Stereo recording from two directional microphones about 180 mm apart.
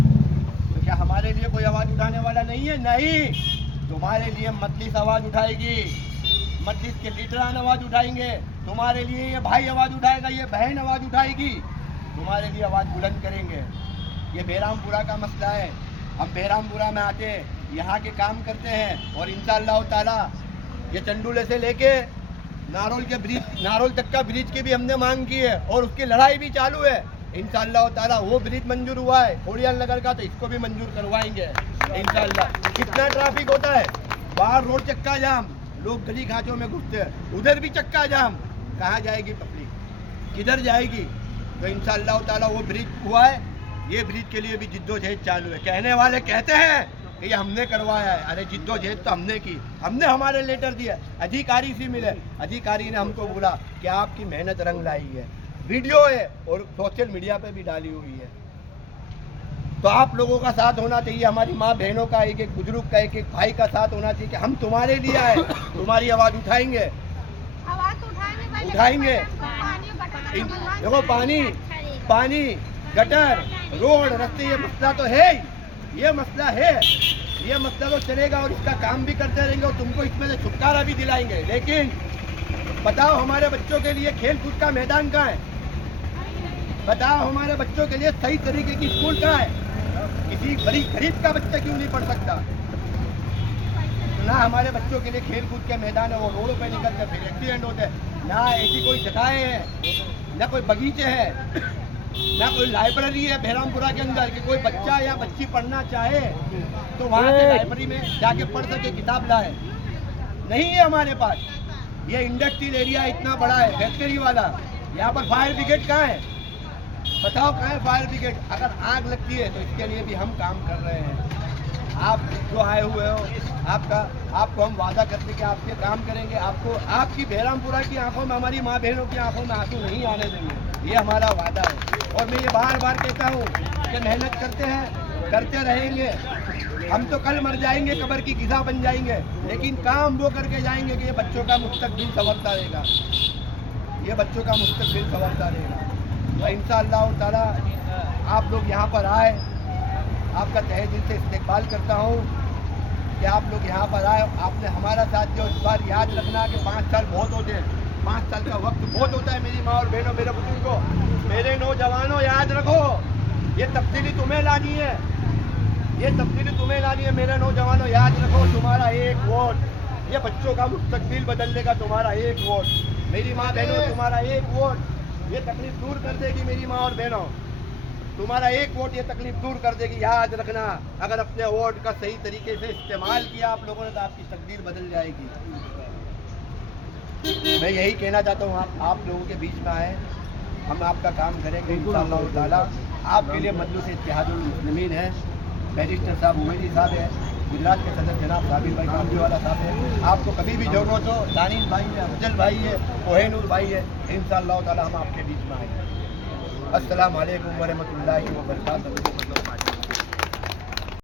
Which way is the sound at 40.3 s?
30° left (ahead or behind).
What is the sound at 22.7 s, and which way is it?
A man's voice, 30° left (ahead or behind).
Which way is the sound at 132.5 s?
20° left (ahead or behind).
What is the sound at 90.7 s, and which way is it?
Speech, 15° left (ahead or behind).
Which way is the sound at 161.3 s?
15° left (ahead or behind).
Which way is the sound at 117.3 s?
25° left (ahead or behind).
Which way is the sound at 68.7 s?
20° left (ahead or behind).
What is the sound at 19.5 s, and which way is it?
A man's voice, 10° left (ahead or behind).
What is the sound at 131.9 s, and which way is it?
Speech, centre (ahead or behind).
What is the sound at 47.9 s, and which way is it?
Speech, 45° left (ahead or behind).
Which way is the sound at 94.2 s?
20° left (ahead or behind).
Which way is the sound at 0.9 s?
30° left (ahead or behind).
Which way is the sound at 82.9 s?
25° left (ahead or behind).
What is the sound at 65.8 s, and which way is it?
A man's voice, 15° left (ahead or behind).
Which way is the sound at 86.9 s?
20° left (ahead or behind).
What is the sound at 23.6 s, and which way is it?
Speech, 25° left (ahead or behind).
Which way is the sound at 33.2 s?
20° left (ahead or behind).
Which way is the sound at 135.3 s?
20° left (ahead or behind).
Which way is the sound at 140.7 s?
20° left (ahead or behind).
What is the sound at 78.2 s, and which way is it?
Speech, 20° left (ahead or behind).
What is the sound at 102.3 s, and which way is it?
Speech, 25° left (ahead or behind).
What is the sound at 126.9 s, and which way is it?
Speech, 25° left (ahead or behind).